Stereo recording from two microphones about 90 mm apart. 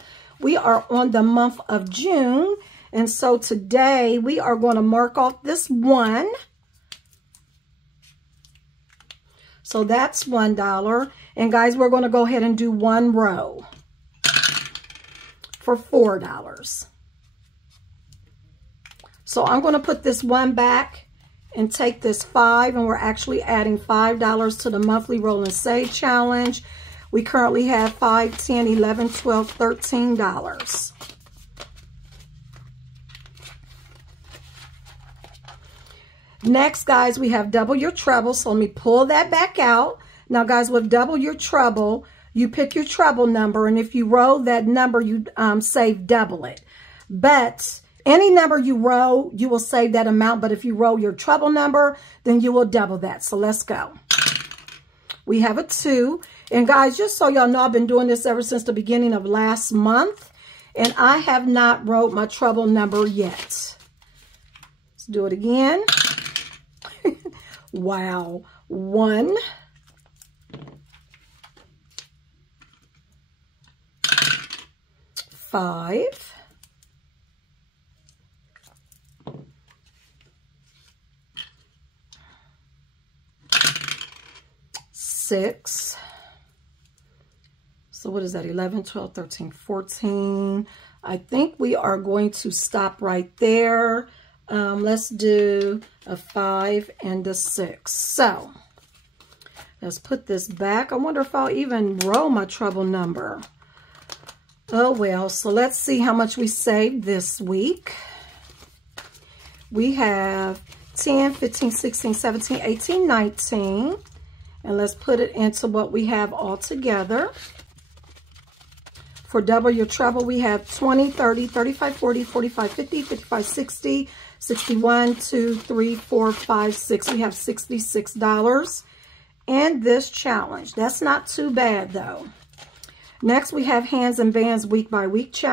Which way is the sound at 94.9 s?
50° right (ahead or behind).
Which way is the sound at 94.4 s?
90° right.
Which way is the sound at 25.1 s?
35° right (ahead or behind).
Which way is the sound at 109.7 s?
35° right (ahead or behind).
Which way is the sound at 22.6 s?
35° right (ahead or behind).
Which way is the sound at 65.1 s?
35° right (ahead or behind).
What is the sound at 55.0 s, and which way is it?
Speech, 25° right (ahead or behind).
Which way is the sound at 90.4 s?
45° right (ahead or behind).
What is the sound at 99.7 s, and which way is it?
Speech, 35° right (ahead or behind).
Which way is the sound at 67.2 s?
40° right (ahead or behind).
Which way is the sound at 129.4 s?
25° right (ahead or behind).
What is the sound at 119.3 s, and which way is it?
Speech, 45° right (ahead or behind).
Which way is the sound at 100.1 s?
25° right (ahead or behind).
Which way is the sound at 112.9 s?
35° right (ahead or behind).